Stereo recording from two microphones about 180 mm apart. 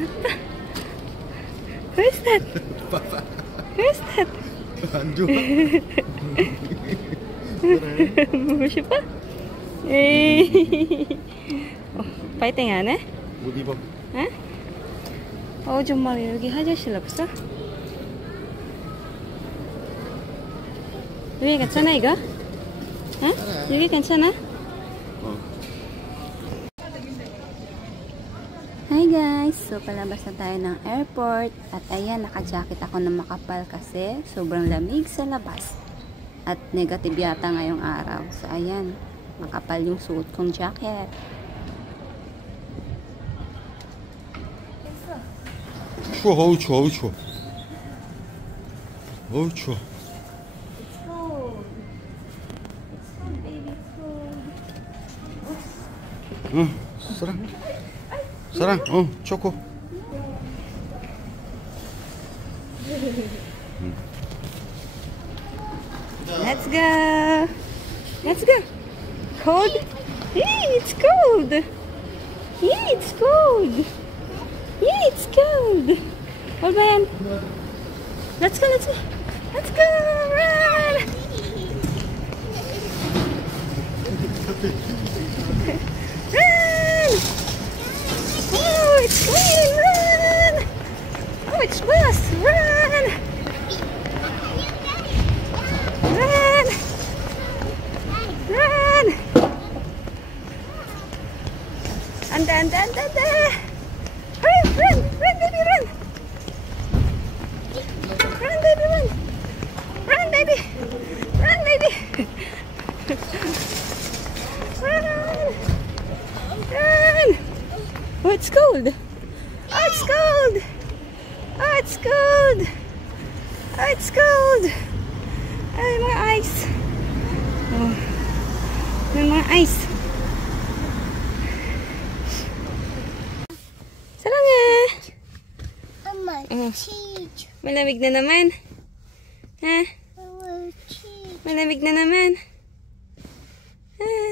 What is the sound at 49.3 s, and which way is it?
Speech, 5° left (ahead or behind).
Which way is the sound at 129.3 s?
Centre (ahead or behind).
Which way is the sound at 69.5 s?
15° left (ahead or behind).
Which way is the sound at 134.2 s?
25° left (ahead or behind).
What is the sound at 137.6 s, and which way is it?
Speech, 55° left (ahead or behind).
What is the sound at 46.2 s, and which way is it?
Speech, 5° left (ahead or behind).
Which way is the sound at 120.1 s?
15° left (ahead or behind).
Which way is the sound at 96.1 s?
10° left (ahead or behind).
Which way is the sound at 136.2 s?
45° left (ahead or behind).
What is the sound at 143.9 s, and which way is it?
Gasp, 55° left (ahead or behind).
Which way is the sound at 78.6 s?
40° left (ahead or behind).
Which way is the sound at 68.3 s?
40° left (ahead or behind).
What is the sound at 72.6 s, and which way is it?
Speech, 15° left (ahead or behind).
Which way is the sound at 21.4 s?
20° left (ahead or behind).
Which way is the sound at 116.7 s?
20° left (ahead or behind).